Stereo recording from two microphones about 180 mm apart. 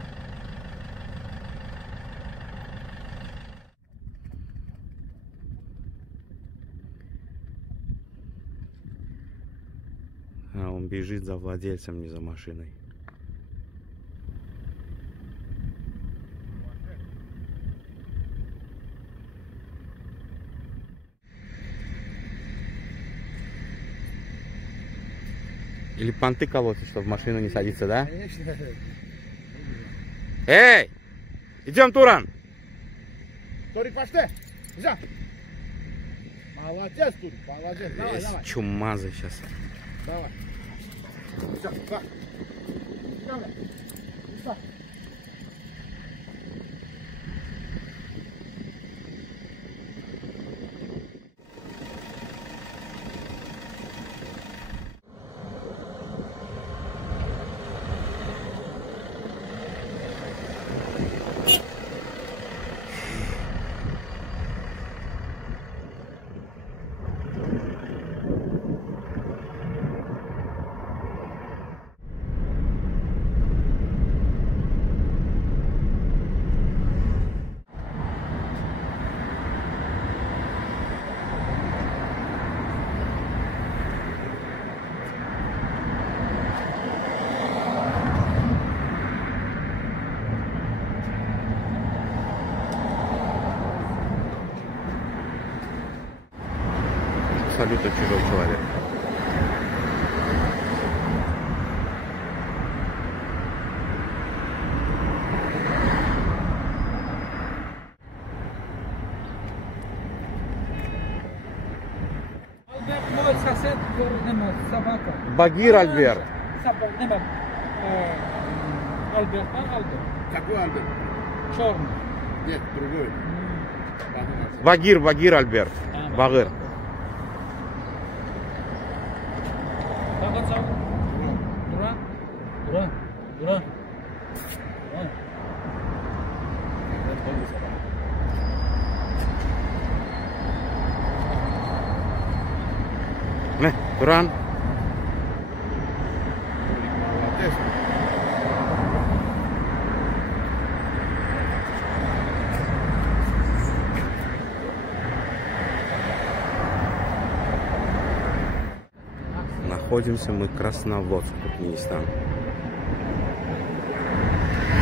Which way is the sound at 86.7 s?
50° right (ahead or behind).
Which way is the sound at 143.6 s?
10° left (ahead or behind).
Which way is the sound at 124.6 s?
10° left (ahead or behind).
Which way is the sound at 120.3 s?
65° left (ahead or behind).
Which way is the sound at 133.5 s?
25° left (ahead or behind).